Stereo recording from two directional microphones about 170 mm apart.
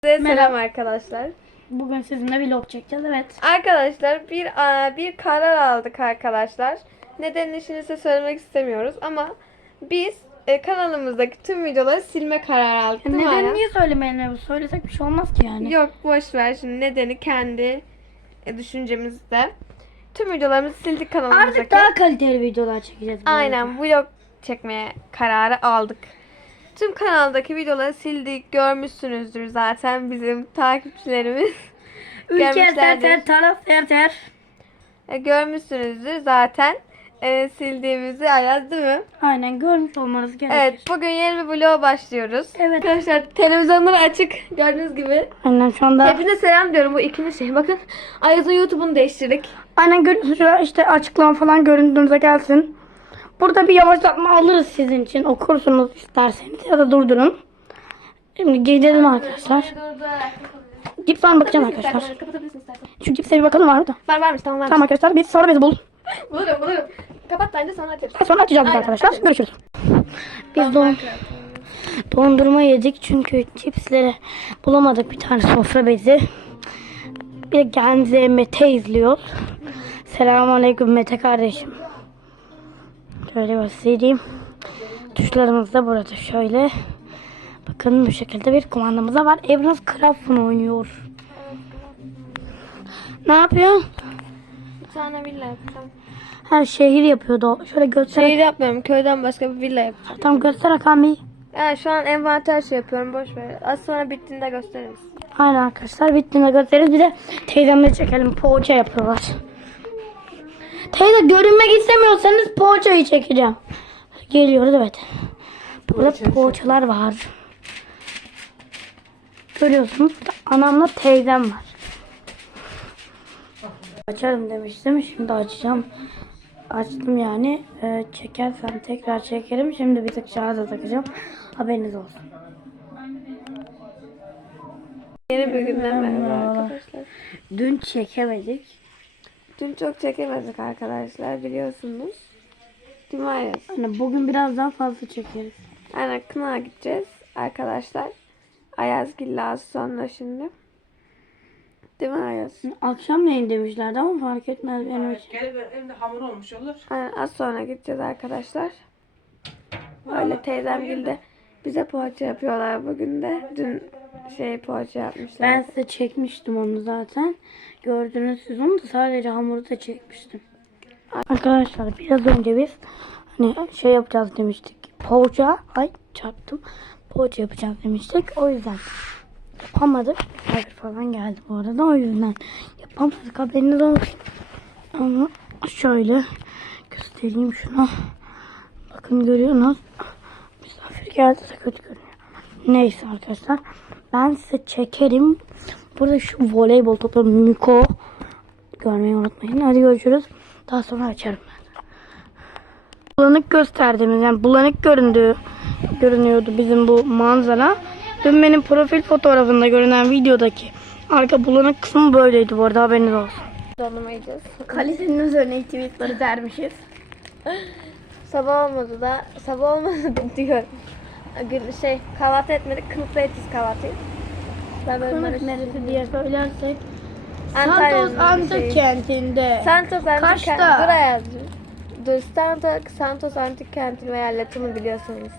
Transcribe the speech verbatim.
Selam arkadaşlar. Bugün sizinle vlog çekeceğiz, evet. Arkadaşlar bir bir karar aldık arkadaşlar. Nedenini şimdi size söylemek istemiyoruz ama biz e, kanalımızdaki tüm videoları silme kararı aldık. Ya neden niye söylemeyelim? Söylesek bir şey olmaz ki yani. Yok, boş ver şimdi, nedeni kendi e, düşüncemizde. Tüm videolarımızı sildik kanalımızdaki. Artık daha kaliteli videolar çekeceğiz. Aynen, vlog çekmeye kararı aldık. Tüm kanaldaki videoları sildik. Görmüşsünüzdür zaten bizim takipçilerimiz. Ülke terter, taraf terter. E, görmüşsünüzdür zaten e, sildiğimizi Ayaz, değil mi? Aynen, görmüş olmanız gerekir. Evet, bugün yeni bir vloga başlıyoruz. Evet. Arkadaşlar televizyonları açık gördüğünüz gibi. Aynen, şu anda. Hepinize selam diyorum, bu ikinci şey. Bakın Ayaz'ın YouTube'unu değiştirdik. Aynen, görüyorsunuz işte açıklama falan görüntünüze gelsin. Burada bir yavaşlatma alırız sizin için. Okursunuz isterseniz ya da durdurun. Şimdi gidelim arkadaşlar. Cips var mı bakacağım arkadaşlar. Şu cipse bir bakalım, var mı da? Var varmış, tamam varmış. Tamam arkadaşlar, biz sonra bizi bul. Bulurum bulurum. Kapat bence, sonra açarız. Sonra açacağız aynen arkadaşlar. Görüşürüz. Biz don dondurma yedik çünkü cipsleri bulamadık, bir tane sofra bezi. Bir de kendimize Mete izliyor. Selamünaleyküm Mete kardeşim. Şöyle göstereyim. Tuşlarımız da burada şöyle. Bakın bu şekilde bir kumandamız da var. Evrenaz Craft'ın oynuyor. Ne yapıyor? Bir tane villa yapacağım. Her şehir yapıyordu o. Şöyle göster. Şehir yapmıyorum. Köyden başka bir villa yapacağım. Tamam, göster Hakan Bey. Yani şu an envanter şey yapıyorum. Boş ver. Az sonra bittiğinde gösteririz. Aynen arkadaşlar, bittiğinde gösteririz. Bir de teyzemle çekelim. Poğaça yapıyorlar. Teyze, görünmek istemiyorsanız poğaçayı çekeceğim. Geliyoruz, evet. Burada Poğaça. poğaçalar var. Görüyorsunuz, anamla teyzem var. Açarım demiştim, şimdi açacağım. Açtım yani. Ee, çekersem tekrar çekerim. Şimdi bir tık şarja takacağım. Haberiniz olsun. Yeni bir günden merhaba arkadaşlar. Dün çekemedik. Dün çok çekemedik arkadaşlar, biliyorsunuz. Değil mi Ayaz? Aynen, bugün biraz daha fazla çekeriz. Aynen, Kınağa gideceğiz arkadaşlar. Ayazgil'le az sonra şimdi. Değil mi Ayaz? Akşamleyin demişlerdi ama fark etmez benim için. Gelip elimde hamur olmuş olur. Aynen, az sonra gideceğiz arkadaşlar. Öyle teyzemgil'de bize poğaça yapıyorlar bugün de. Dün şey poğaça yapmışlar. Ben size çekmiştim onu zaten. Gördünüz siz onu da, sadece hamuru da çekmiştim. Arkadaşlar biraz önce biz hani şey yapacağız demiştik. Poğaça, ay çarptım. Poğaça yapacağız demiştik. O yüzden yapamadık. Hayır falan geldi bu arada. O yüzden yapamadık, haberiniz olsun. Ama şöyle göstereyim şunu. Bakın, görüyorsunuz. Misafir geldi de kötü görünüyor. Neyse arkadaşlar, ben size çekerim. Burada şu voleybol topu Miko, görmeyi unutmayın. Hadi görüşürüz. Daha sonra açarım ben. Bulanık gösterdiğimiz, yani bulanık göründüğü görünüyordu bizim bu manzara. Dün benim profil fotoğrafında görünen videodaki arka bulanık kısmı böyleydi bu arada, haberiniz olsun. Dondurma yiyeceğiz. Kalitenin üzerine tweetleri dermişiz. Sabah olmadı da, sabah olmadı diyor. Şey, kahvaltı etmedik, kınıklı etiz kahvaltıyız. Kınık neresi diye söylersek Santos Antik Kenti'nde. Santos Antik Kenti. Dur Ayaz'cığım. Dur, Santos, Santos Antik Kenti'nin eyaletini biliyorsunuz.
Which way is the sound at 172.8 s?
30° right (ahead or behind).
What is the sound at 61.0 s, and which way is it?
A woman's voice, 25° right (ahead or behind).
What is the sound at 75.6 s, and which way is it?
Music, 60° right (ahead or behind).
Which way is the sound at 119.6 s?
50° right (ahead or behind).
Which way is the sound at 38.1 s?
20° right (ahead or behind).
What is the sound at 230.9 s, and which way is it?
A woman's voice, 20° left (ahead or behind).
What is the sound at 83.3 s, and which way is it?
Speech, 30° right (ahead or behind).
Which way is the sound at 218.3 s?
20° left (ahead or behind).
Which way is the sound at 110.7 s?
25° right (ahead or behind).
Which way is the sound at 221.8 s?
20° left (ahead or behind).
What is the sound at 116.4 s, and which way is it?
Speech, 50° right (ahead or behind).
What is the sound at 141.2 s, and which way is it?
Speech, 15° left (ahead or behind).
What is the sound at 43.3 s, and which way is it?
A woman's voice, 20° right (ahead or behind).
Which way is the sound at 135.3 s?
10° left (ahead or behind).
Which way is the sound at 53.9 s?
30° right (ahead or behind).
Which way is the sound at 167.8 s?
55° left (ahead or behind).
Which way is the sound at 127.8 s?
10° right (ahead or behind).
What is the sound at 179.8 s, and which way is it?
Speech, 15° right (ahead or behind).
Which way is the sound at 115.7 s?
45° right (ahead or behind).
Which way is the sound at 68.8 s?
15° right (ahead or behind).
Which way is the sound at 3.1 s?
55° left (ahead or behind).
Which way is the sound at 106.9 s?
35° right (ahead or behind).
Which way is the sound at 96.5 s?
20° right (ahead or behind).